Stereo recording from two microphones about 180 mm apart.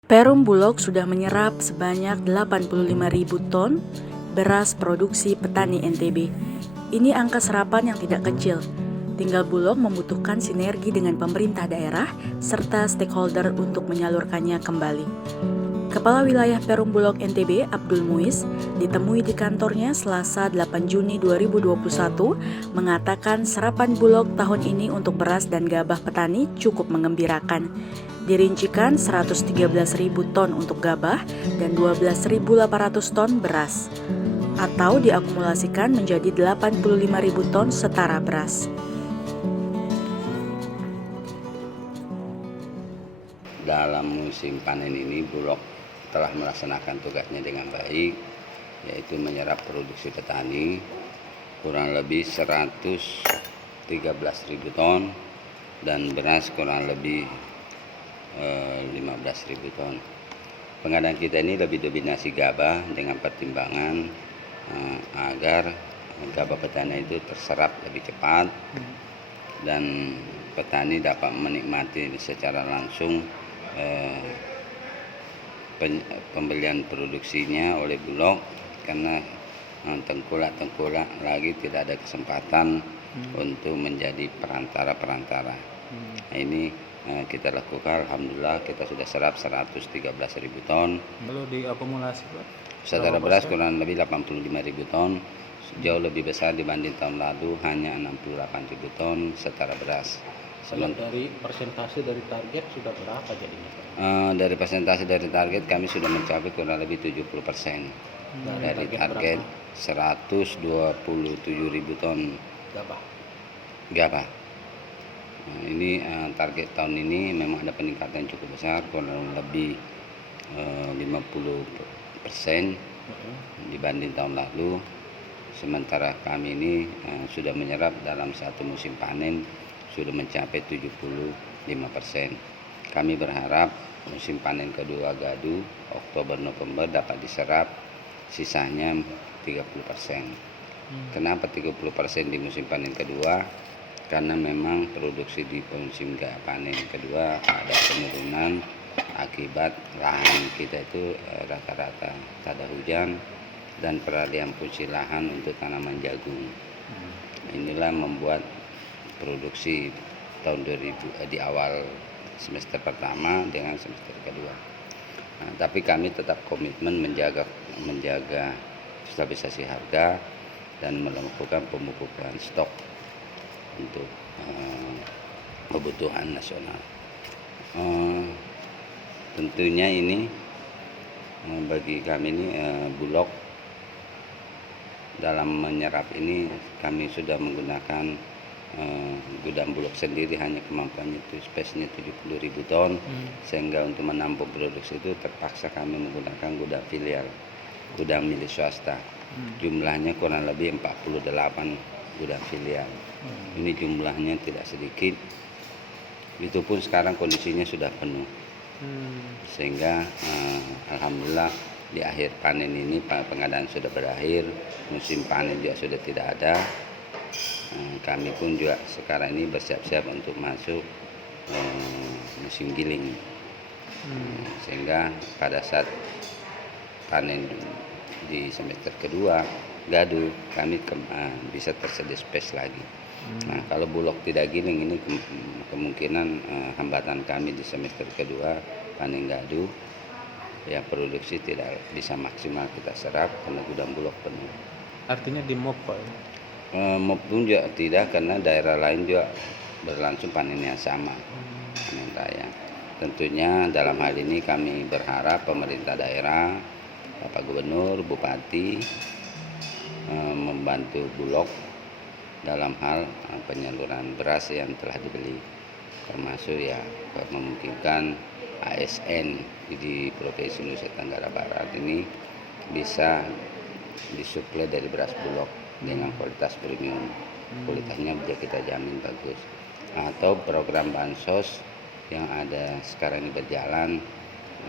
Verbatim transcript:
Perum Bulog sudah menyerap sebanyak delapan puluh lima ribu ton beras produksi petani N T B. Ini angka serapan yang tidak kecil. Tinggal Bulog membutuhkan sinergi dengan pemerintah daerah serta stakeholder untuk menyalurkannya kembali. Kepala Wilayah Perum Bulog N T B, Abdul Muiz, ditemui di kantornya Selasa delapan Juni dua ribu dua puluh satu, mengatakan serapan Bulog tahun ini untuk beras dan gabah petani cukup mengembirakan. Dirincikan seratus tiga belas ribu ton untuk gabah dan dua belas ribu delapan ratus ton beras, atau diakumulasikan menjadi delapan puluh lima ribu ton setara beras. Dalam musim panen ini, Bulog telah melaksanakan tugasnya dengan baik, yaitu menyerap produksi petani kurang lebih seratus tiga belas ribu ton dan beras kurang lebih lima belas ribu ton. Pengadaan kita ini lebih dominasi gabah dengan pertimbangan uh, agar gabah petani itu terserap lebih cepat dan petani dapat menikmati secara langsung uh, pembelian produksinya oleh Bulog, karena uh, tengkulak-tengkulak lagi tidak ada kesempatan hmm. untuk menjadi perantara-perantara. Hmm. Nah, ini kita lakukan, alhamdulillah kita sudah serap seratus tiga belas ribu ton. Kalau diakumulasi Pak? Secara beras kurang lebih delapan puluh lima ribu ton, jauh lebih besar dibanding tahun lalu, hanya enam puluh delapan ribu ton setara beras. Kalau dari persentase dari target sudah berapa jadinya Pak? Uh, dari persentase dari target kami sudah mencapai kurang lebih tujuh puluh persen. Hmm. Dari target, target seratus dua puluh tujuh ribu ton gabah. Gabah. Nah, ini uh, target tahun ini memang ada peningkatan cukup besar, kurang lebih uh, lima puluh persen uh-huh. dibanding tahun lalu. Sementara kami ini uh, sudah menyerap dalam satu musim panen sudah mencapai tujuh puluh lima persen. Kami berharap musim panen kedua Gadu Oktober November dapat diserap sisanya tiga puluh persen. Hmm. Kenapa tiga puluh persen di musim panen kedua? Karena memang produksi di musim panen kedua ada penurunan akibat lahan kita itu rata-rata tak ada hujan dan peralihan fungsi lahan untuk tanaman jagung. Inilah membuat produksi tahun dua ribu di awal semester pertama dengan semester kedua. Nah, tapi kami tetap komitmen menjaga menjaga stabilisasi harga dan melakukan pemupukan stok untuk uh, kebutuhan nasional. Uh, tentunya ini uh, bagi kami ini uh, Bulog dalam menyerap ini kami sudah menggunakan uh, gudang Bulog sendiri, hanya kemampuannya itu spesinya tujuh puluh ribu ton, hmm. sehingga untuk menampung produksi itu terpaksa kami menggunakan gudang filial, gudang milik swasta. Hmm. Jumlahnya kurang lebih empat puluh delapan gudang filial. Hmm. Ini jumlahnya tidak sedikit. Itu pun sekarang kondisinya sudah penuh. Hmm. Sehingga uh, alhamdulillah di akhir panen ini pengadaan sudah berakhir, musim panen juga sudah tidak ada. Uh, kami pun juga sekarang ini bersiap-siap untuk masuk uh, musim giling. Hmm. Uh, sehingga pada saat panen di semester kedua Gadu kami ke, uh, bisa tersedia space lagi. Hmm. Nah, kalau Bulog tidak giling ini ke, kemungkinan uh, hambatan kami di semester kedua panen Gadu ya produksi tidak bisa maksimal kita serap karena gudang Bulog penuh. Artinya di M O P Pak? Uh, M O P pun juga tidak, karena daerah lain juga berlangsung panen yang sama, hmm. panen raya. Tentunya dalam hal ini kami berharap pemerintah daerah, Bapak Gubernur, Bupati membantu Bulog dalam hal penyaluran beras yang telah dibeli, termasuk ya memungkinkan A S N di Provinsi Nusa Tenggara Barat ini bisa disuplai dari beras Bulog dengan kualitas premium, kualitasnya bisa kita jamin bagus. Atau program bansos yang ada sekarang ini berjalan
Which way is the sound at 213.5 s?
45° left (ahead or behind).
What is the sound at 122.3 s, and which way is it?
Speech, 45° left (ahead or behind).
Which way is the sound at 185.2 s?
45° left (ahead or behind).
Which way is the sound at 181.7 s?
40° left (ahead or behind).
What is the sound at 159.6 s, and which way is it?
Speech, 45° left (ahead or behind).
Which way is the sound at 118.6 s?
45° left (ahead or behind).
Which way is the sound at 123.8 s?
45° left (ahead or behind).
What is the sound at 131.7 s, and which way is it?
Speech, 45° left (ahead or behind).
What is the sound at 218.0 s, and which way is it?
Speech, 45° left (ahead or behind).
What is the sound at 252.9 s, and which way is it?
Speech, 45° left (ahead or behind).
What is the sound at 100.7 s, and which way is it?
Speech, 25° left (ahead or behind).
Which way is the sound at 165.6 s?
45° left (ahead or behind).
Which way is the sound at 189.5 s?
40° left (ahead or behind).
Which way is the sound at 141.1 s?
45° left (ahead or behind).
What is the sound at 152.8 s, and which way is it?
Speech, 40° left (ahead or behind).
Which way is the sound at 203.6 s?
45° left (ahead or behind).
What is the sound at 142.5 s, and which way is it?
Speech, 45° left (ahead or behind).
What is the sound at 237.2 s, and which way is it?
Speech, 45° left (ahead or behind).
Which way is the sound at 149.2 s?
45° left (ahead or behind).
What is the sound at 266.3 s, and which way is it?
Speech, 45° left (ahead or behind).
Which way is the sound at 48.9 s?
45° left (ahead or behind).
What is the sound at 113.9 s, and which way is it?
Speech, 50° left (ahead or behind).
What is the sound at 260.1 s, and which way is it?
Speech, 40° left (ahead or behind).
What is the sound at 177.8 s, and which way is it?
Speech, 40° left (ahead or behind).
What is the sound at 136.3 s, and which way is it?
Speech, 45° left (ahead or behind).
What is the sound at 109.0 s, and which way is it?
Speech, 50° left (ahead or behind).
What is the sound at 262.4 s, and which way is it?
Speech, 45° left (ahead or behind).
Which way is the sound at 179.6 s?
40° left (ahead or behind).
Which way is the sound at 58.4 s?
45° left (ahead or behind).